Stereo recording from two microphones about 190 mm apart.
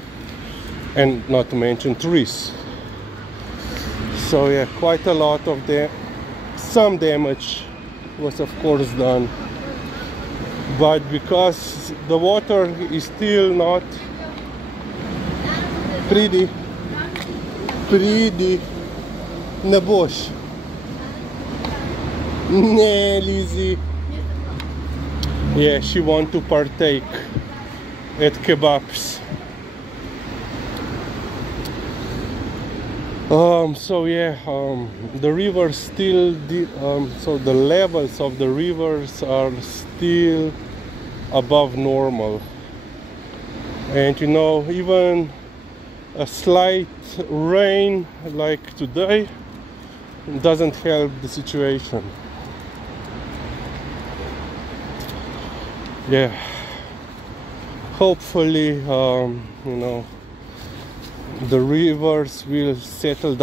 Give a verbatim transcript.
and not to mention trees. So yeah, quite a lot of the some damage was of course done, but because the water is still not pretty pretty na boš. Ne, Lizzie. Yeah, she want to partake at kebabs. Um, so yeah, um, the river still, um, so the levels of the rivers are still above normal. And you know, even a slight rain like today doesn't help the situation. Yeah, hopefully, um, you know, the rivers will settle down.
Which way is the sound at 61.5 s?
20° left (ahead or behind).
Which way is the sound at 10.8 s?
10° left (ahead or behind).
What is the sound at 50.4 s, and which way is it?
Speech, 5° left (ahead or behind).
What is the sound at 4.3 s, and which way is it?
Speech, 15° left (ahead or behind).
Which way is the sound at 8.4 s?
25° left (ahead or behind).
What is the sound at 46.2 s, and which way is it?
Speech, 15° left (ahead or behind).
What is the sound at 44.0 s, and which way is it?
Speech, 10° left (ahead or behind).